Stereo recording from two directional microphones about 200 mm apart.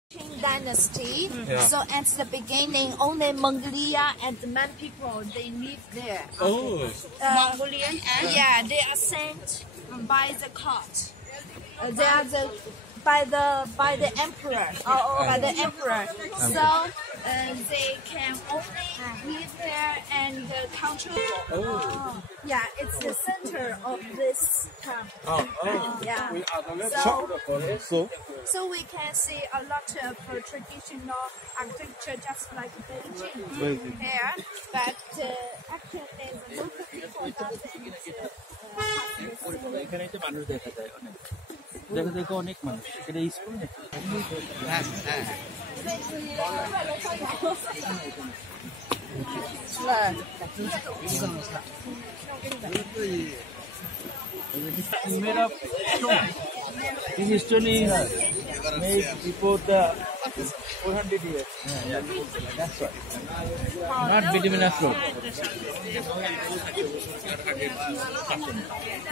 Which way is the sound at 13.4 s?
Centre (ahead or behind).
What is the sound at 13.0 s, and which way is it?
A woman's voice, 10° left (ahead or behind).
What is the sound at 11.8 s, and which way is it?
A woman's voice, 35° left (ahead or behind).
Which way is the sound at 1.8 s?
15° right (ahead or behind).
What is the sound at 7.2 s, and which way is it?
A woman's voice, 30° right (ahead or behind).